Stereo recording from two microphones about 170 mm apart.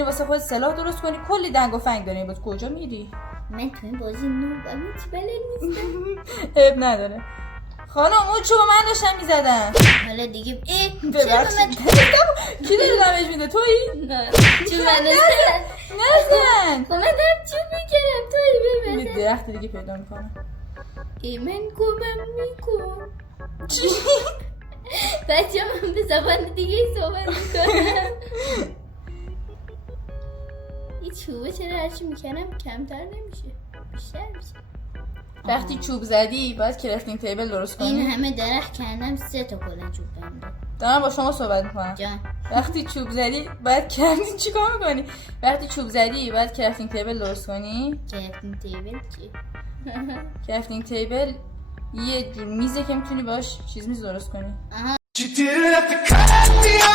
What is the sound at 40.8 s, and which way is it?
A woman's voice, 25° left (ahead or behind).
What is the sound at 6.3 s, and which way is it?
A woman's voice, 30° left (ahead or behind).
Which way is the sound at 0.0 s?
30° left (ahead or behind).